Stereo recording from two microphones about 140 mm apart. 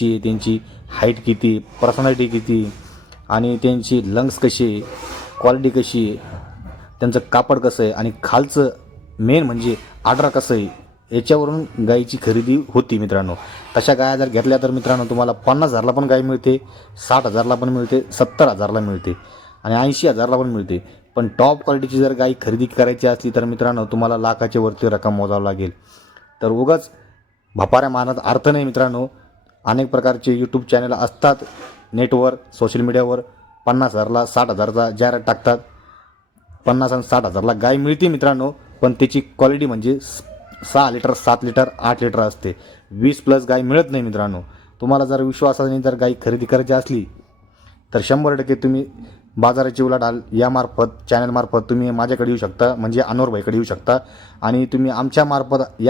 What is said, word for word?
त्यांची हाईट किती, पर्सनॅलिटी किती आणि त्यांची लंग्स कशी, क्वालिटी कशी, त्यांचं कापड कसं आहे आणि खालचं मेन म्हणजे आडरा कसं आहे, याच्यावरून गायीची खरेदी होती मित्रांनो. तशा गाया जर घेतल्या तर मित्रांनो तुम्हाला पन्नास हजारला पण गाय मिळते, साठ हजारला पण मिळते, सत्तर हजारला मिळते आणि ऐंशी हजारला पण मिळते. पण टॉप क्वालिटीची जर गाय खरेदी करायची असली तर मित्रांनो तुम्हाला लाखाच्या वरती रक्कम मोजावं लागेल. तर उगाच भपाऱ्या मारण्यात अर्थ नाही मित्रांनो. अनेक प्रकारचे यूट्यूब चॅनल असतात नेटवर, सोशल मीडियावर, पन्नास हजारला साठ हजारचा जाहिरात टाकतात. पन्नास आणि साठ हजारला गाय मिळते मित्रांनो, पण त्याची क्वालिटी म्हणजे सहा लिटर, सात लिटर, आठ लिटर असते. वीस प्लस गाय मिळत नाही मित्रांनो. तुम्हाला जर विश्वासाने जर गाय खरेदी करायची असली तर शंभर टक्के तुम्ही बाजाराची उलाढाल यामार्फत, चॅनलमार्फत तुम्ही माझ्याकडे येऊ शकता, म्हणजे अनवर भाईकडे येऊ शकता आणि तुम्ही आमच्यामार्फत या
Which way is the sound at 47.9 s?
35° left (ahead or behind).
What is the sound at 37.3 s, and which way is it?
A man's voice, 45° left (ahead or behind).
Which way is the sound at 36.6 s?
40° left (ahead or behind).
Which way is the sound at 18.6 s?
35° left (ahead or behind).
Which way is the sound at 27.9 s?
40° left (ahead or behind).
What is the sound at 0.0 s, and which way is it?
Speech, 40° left (ahead or behind).